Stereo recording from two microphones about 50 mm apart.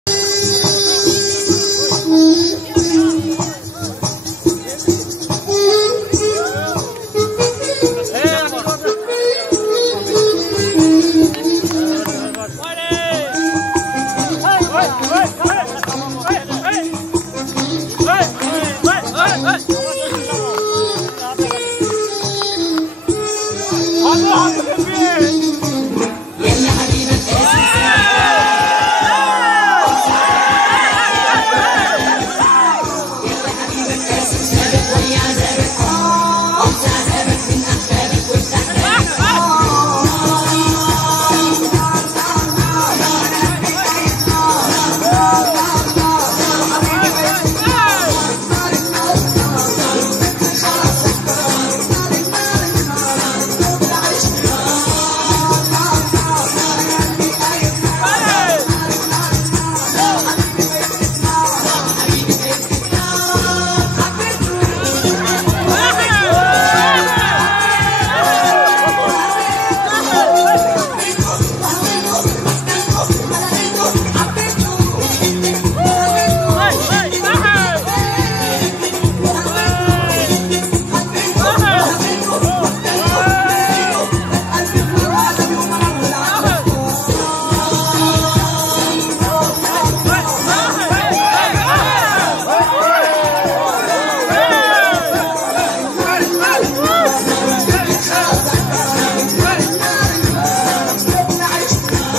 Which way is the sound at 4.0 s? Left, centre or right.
Left.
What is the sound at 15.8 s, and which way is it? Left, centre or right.
Music, left.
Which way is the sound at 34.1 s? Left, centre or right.
Centre.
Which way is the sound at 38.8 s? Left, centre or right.
Centre.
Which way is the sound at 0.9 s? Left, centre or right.
Left.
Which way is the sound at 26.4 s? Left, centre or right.
Centre.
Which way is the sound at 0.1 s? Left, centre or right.
Left.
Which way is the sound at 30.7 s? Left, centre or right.
Centre.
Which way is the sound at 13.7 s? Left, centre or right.
Left.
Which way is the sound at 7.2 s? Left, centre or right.
Left.